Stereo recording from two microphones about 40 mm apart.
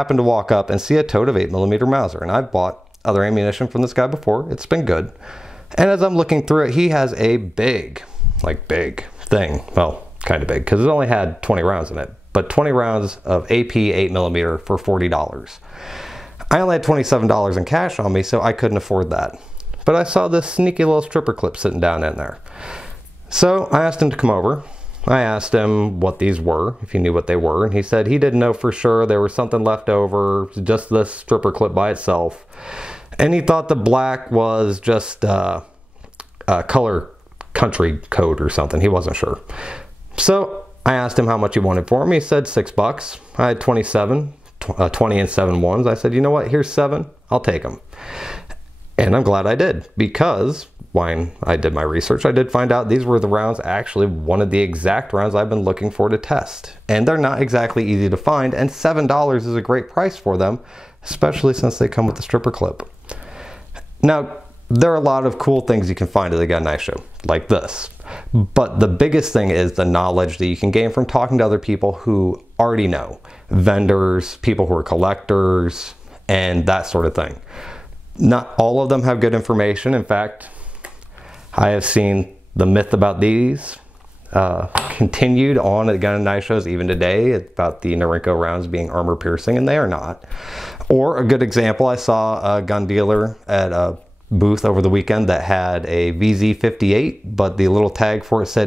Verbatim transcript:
Happened to walk up and see a tote of eight millimeter Mauser, and I've bought other ammunition from this guy before. It's been good. And as I'm looking through it, he has a big, like big thing. Well, kind of big, because it only had twenty rounds in it, but twenty rounds of A P eight millimeter for forty dollars. I only had twenty-seven dollars in cash on me, so I couldn't afford that. But I saw this sneaky little stripper clip sitting down in there. So I asked him to come over. I asked him what these were, if he knew what they were, and he said he didn't know for sure. There was something left over, just this stripper clip by itself. And he thought the black was just uh, a color country code or something. He wasn't sure. So I asked him how much he wanted for him. He said six bucks. I had twenty-seven, uh, twenty and seven ones. I said, you know what, here's seven, I'll take them. And I'm glad I did, because when I did my research, I did find out these were the rounds, actually one of the exact rounds I've been looking for to test. And they're not exactly easy to find, and seven dollars is a great price for them, especially since they come with the stripper clip. Now, there are a lot of cool things you can find at the Gun Knife Show, like this. But the biggest thing is the knowledge that you can gain from talking to other people who already know. Vendors, people who are collectors, and that sort of thing. Not all of them have good information. In fact, I have seen the myth about these uh, continued on at Gun and Knife Shows even today, about the Norinco rounds being armor piercing, and they are not. Or a good example, I saw a gun dealer at a booth over the weekend that had a V Z fifty-eight, but the little tag for it said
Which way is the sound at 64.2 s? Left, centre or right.
Centre.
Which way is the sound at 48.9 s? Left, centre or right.
Right.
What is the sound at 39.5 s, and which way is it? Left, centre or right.
Speech, right.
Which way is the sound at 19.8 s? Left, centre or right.
Right.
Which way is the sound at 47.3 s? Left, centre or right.
Right.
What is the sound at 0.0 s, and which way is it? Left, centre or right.
Speech, centre.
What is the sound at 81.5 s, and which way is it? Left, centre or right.
Speech, right.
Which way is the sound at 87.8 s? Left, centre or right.
Right.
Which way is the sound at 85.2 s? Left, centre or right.
Centre.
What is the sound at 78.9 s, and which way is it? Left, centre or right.
Speech, centre.